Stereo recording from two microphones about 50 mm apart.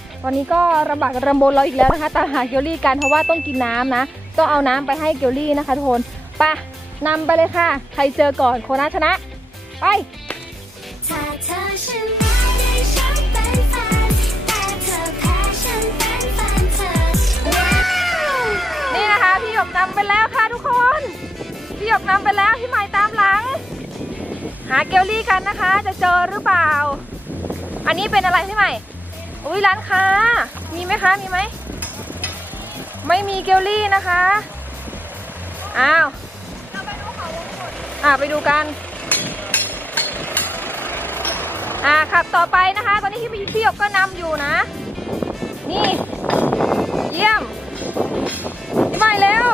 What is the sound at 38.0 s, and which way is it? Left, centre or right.
Speech, centre.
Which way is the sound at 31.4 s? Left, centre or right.
Right.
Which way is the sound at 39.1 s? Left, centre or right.
Left.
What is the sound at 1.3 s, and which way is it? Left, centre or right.
Speech, centre.